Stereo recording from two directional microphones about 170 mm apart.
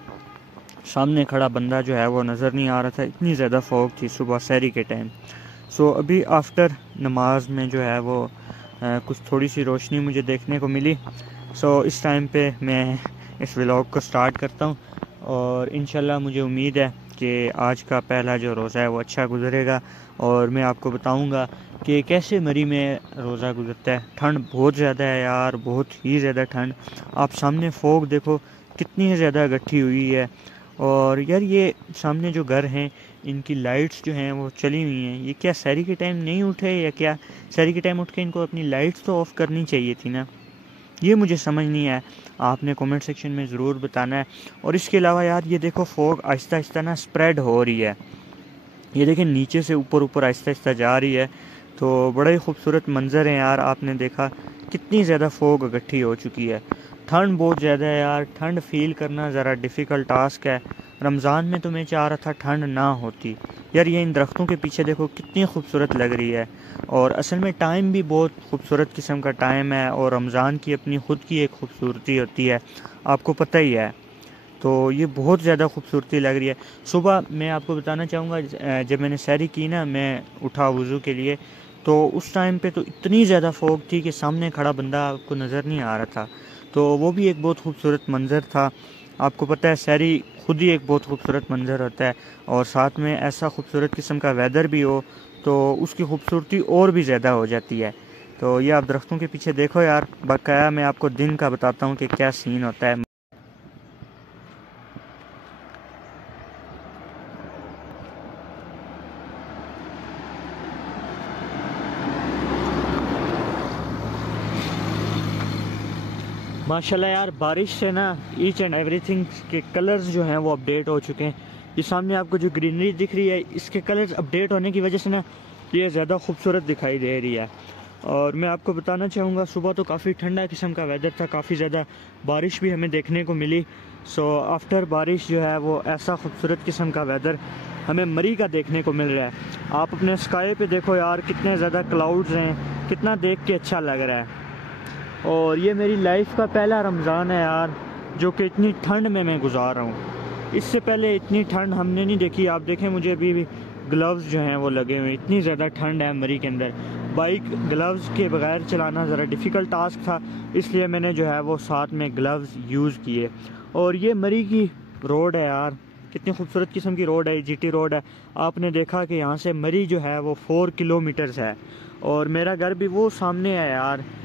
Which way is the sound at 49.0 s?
15° right (ahead or behind).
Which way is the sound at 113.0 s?
10° right (ahead or behind).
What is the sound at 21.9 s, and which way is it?
Speech, 5° right (ahead or behind).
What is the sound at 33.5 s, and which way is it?
Speech, centre (ahead or behind).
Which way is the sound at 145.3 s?
15° left (ahead or behind).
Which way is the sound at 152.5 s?
30° left (ahead or behind).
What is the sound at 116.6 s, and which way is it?
Speech, 35° left (ahead or behind).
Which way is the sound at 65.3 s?
5° right (ahead or behind).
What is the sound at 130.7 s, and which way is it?
Speech, 50° left (ahead or behind).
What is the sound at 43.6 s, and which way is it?
Speech, centre (ahead or behind).